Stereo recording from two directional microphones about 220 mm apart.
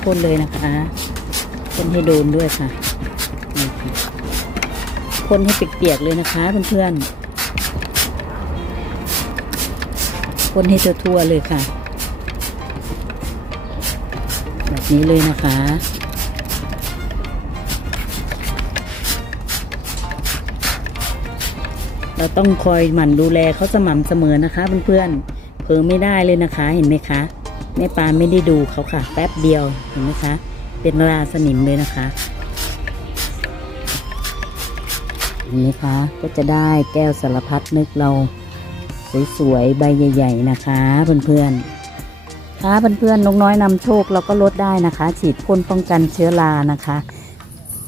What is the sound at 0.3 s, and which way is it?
Speech, 40° left (ahead or behind).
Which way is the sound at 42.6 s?
15° right (ahead or behind).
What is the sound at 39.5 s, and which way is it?
Speech, 25° left (ahead or behind).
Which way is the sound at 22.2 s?
35° left (ahead or behind).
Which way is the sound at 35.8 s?
20° left (ahead or behind).